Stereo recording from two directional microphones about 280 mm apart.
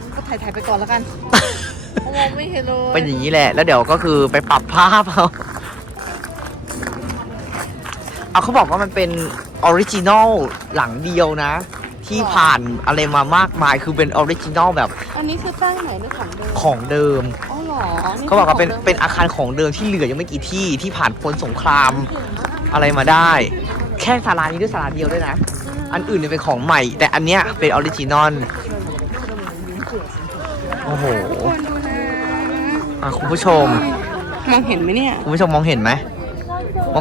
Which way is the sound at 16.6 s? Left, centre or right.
Centre.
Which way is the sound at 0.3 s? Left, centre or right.
Right.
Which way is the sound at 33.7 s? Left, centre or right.
Right.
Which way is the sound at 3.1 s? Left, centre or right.
Centre.